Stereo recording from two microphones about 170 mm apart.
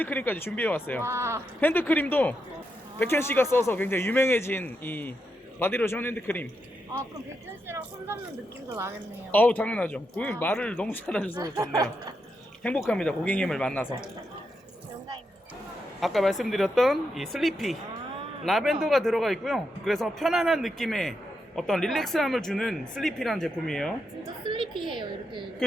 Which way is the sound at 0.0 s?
10° left (ahead or behind).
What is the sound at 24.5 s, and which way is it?
A woman's voice, 25° right (ahead or behind).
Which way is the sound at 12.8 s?
5° left (ahead or behind).